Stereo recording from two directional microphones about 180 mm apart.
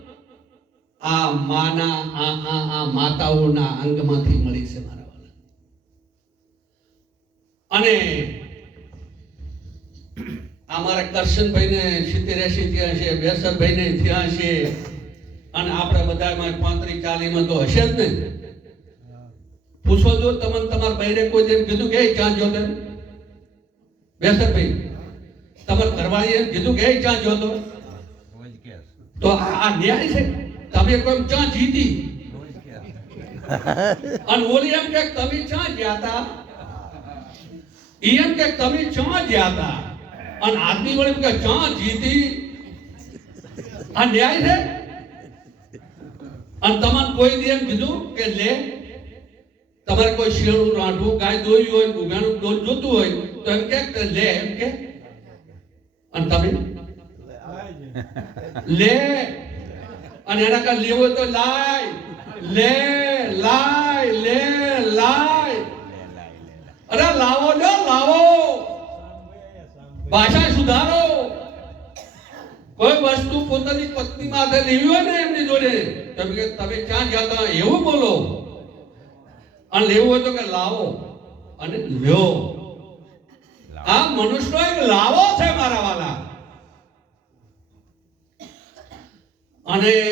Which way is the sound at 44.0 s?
50° left (ahead or behind).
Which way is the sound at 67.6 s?
45° left (ahead or behind).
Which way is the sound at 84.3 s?
45° left (ahead or behind).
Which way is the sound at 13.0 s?
50° left (ahead or behind).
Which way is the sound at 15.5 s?
50° left (ahead or behind).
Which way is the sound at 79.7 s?
50° left (ahead or behind).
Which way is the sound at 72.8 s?
50° left (ahead or behind).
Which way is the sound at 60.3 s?
50° left (ahead or behind).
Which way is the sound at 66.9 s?
45° left (ahead or behind).